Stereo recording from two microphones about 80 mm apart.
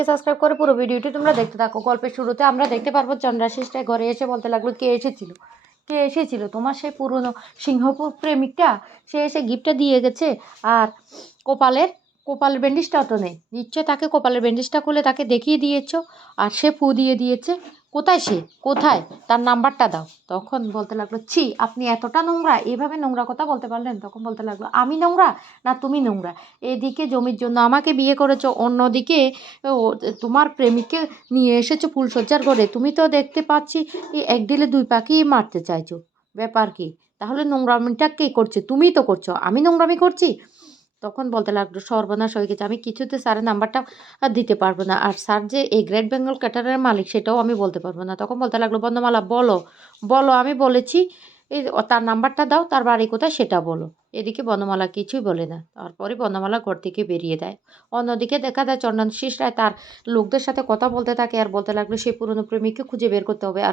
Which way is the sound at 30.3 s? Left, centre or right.
Right.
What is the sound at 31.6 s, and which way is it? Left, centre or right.
Speech, right.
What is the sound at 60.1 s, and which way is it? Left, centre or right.
Speech, right.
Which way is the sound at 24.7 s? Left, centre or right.
Left.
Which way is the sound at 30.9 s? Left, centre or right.
Right.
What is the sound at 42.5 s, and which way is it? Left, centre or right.
A woman's voice, centre.